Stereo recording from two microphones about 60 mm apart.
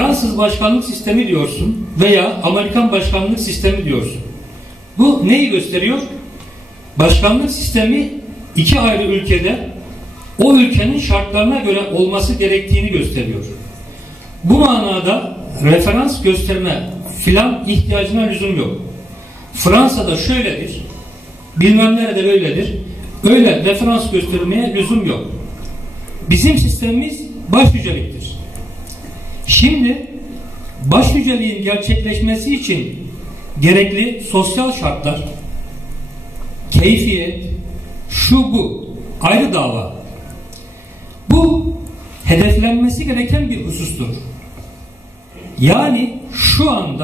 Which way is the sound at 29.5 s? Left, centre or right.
Right.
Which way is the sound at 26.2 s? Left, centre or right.
Right.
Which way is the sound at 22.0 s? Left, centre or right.
Centre.